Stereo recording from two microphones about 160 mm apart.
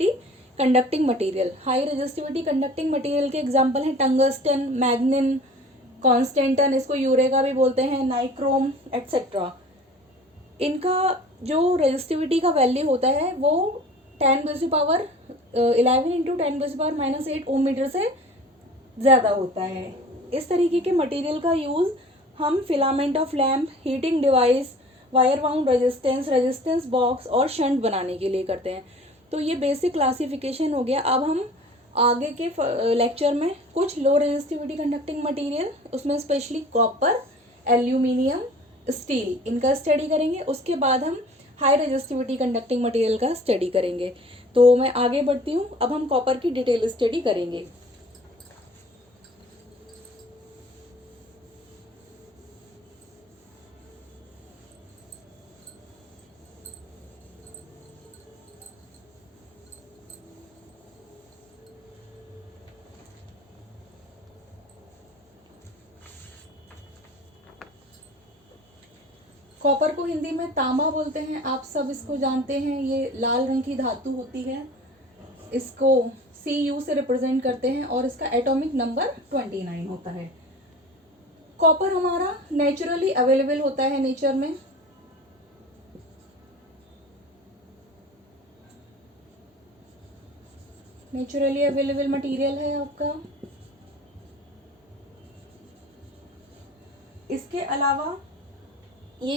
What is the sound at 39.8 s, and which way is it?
A woman's voice, 45° right (ahead or behind).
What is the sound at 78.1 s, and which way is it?
A woman's voice, 85° right.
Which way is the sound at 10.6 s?
40° right (ahead or behind).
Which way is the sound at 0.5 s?
40° right (ahead or behind).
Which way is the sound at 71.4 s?
50° right (ahead or behind).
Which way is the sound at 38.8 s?
45° right (ahead or behind).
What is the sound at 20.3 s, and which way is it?
A woman's voice, 40° right (ahead or behind).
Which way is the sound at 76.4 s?
70° right (ahead or behind).